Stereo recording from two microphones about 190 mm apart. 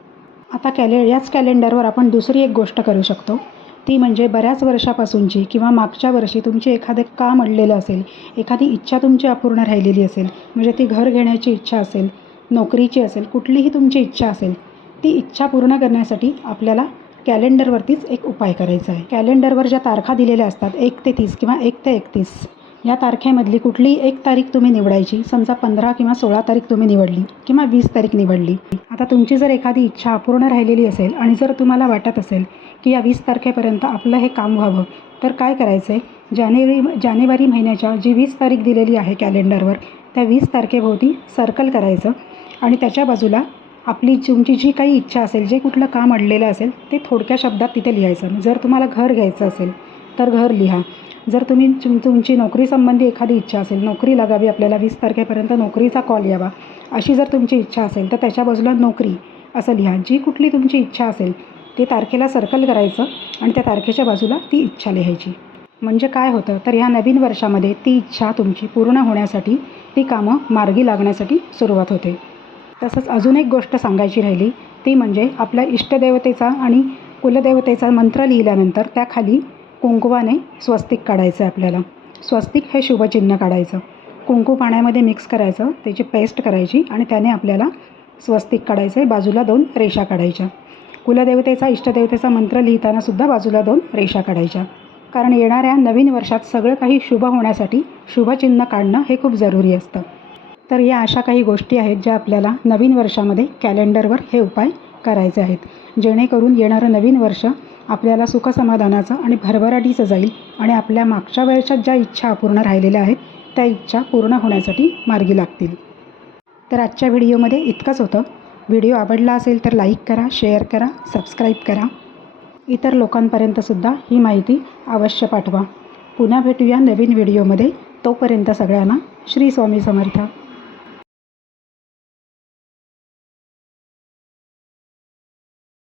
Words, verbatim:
आता कॅले याच कॅलेंडरवर आपण दुसरी एक गोष्ट करू शकतो, ती म्हणजे बऱ्याच वर्षापासूनची किंवा मागच्या वर्षी तुमचे एखादे काम अडलेलं असेल, एखादी इच्छा तुमची अपूर्ण राहिलेली असेल, म्हणजे ती घर घेण्याची इच्छा असेल, नोकरीची असेल, कुठलीही तुमची इच्छा असेल, ती इच्छा पूर्ण करण्यासाठी आपल्याला कॅलेंडरवरतीच एक उपाय करायचा आहे. कॅलेंडरवर ज्या तारखा दिलेल्या असतात एक ते तीस किंवा एक ते एकतीस, या तारखेमधली कुठलीही एक तारीख तुम्ही निवडायची. समजा पंधरा किंवा सोळा तारीख तुम्ही निवडली किंवा वीस तारीख निवडली. आता तुमची जर एखादी इच्छा अपूर्ण राहिलेली असेल आणि जर तुम्हाला वाटत असेल की या वीस तारखेपर्यंत आपलं हे काम व्हावं, तर काय करायचं आहे, जानेवारी जानेवारी महिन्याच्या जी वीस तारीख दिलेली आहे कॅलेंडरवर, त्या वीस तारखेभोवती सर्कल करायचं आणि त्याच्या बाजूला आपली तुमची जी काही इच्छा असेल, जे कुठलं काम अडलेलं असेल ते थोडक्या शब्दात तिथे लिहायचं. जर तुम्हाला घर घ्यायचं असेल तर घर लिहा. जर तुम्ही तुम तुमची नोकरीसंबंधी एखादी इच्छा असेल, नोकरी लागावी, आपल्याला वीस तारखेपर्यंत नोकरीचा कॉल यावा, अशी जर तुमची इच्छा असेल तर त्याच्या बाजूला नोकरी असं लिहा. जी कुठली तुमची इच्छा असेल ते तारखेला सर्कल करायचं आणि त्या तारखेच्या बाजूला ती इच्छा लिहायची. म्हणजे काय होतं तर ह्या नवीन वर्षामध्ये ती इच्छा तुमची पूर्ण होण्यासाठी, ती कामं मार्गी लागण्यासाठी सुरुवात होते. तसंच अजून एक गोष्ट सांगायची राहिली, ती म्हणजे आपल्या इष्टदेवतेचा आणि कुलदेवतेचा मंत्र लिहिल्यानंतर त्याखाली कुंकवाने स्वस्तिक काढायचं आहे. आपल्याला स्वस्तिक हे शुभचिन्ह काढायचं, कुंकू पाण्यामध्ये मिक्स करायचं, त्याची पेस्ट करायची आणि त्याने आपल्याला स्वस्तिक काढायचं आहे. बाजूला दोन रेषा काढायच्या. कुलदेवतेचा इष्टदेवतेचा मंत्र लिहितानासुद्धा बाजूला दोन रेषा काढायच्या. कारण येणाऱ्या नवीन वर्षात सगळं काही शुभ होण्यासाठी शुभचिन्ह काढणं हे खूप जरुरी असतं. तर या अशा काही गोष्टी आहेत ज्या आपल्याला नवीन वर्षामध्ये कॅलेंडरवर हे उपाय करायचे आहेत, जेणेकरून येणारं नवीन वर्ष आपल्याला सुखसमाधानाचं आणि भरभराटीचं जाईल आणि आपल्या मागच्या वर्षात ज्या इच्छा अपूर्ण राहिलेल्या आहेत त्या इच्छा पूर्ण होण्यासाठी मार्गी लागतील. तर आजच्या व्हिडिओमध्ये इतकंच होतं. व्हिडिओ आवडला असेल तर लाईक करा, शेअर करा, सबस्क्राईब करा. इतर लोकांपर्यंतसुद्धा ही माहिती अवश्य पाठवा. पुन्हा भेटूया नवीन व्हिडिओमध्ये. तोपर्यंत सगळ्यांना श्री स्वामी समर्थ.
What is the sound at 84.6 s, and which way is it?
A woman's voice, 30° left (ahead or behind).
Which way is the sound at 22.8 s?
30° left (ahead or behind).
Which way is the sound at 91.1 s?
25° left (ahead or behind).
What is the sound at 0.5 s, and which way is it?
A woman's voice, 35° left (ahead or behind).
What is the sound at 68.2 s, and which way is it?
A woman's voice, 15° left (ahead or behind).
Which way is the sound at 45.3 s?
30° left (ahead or behind).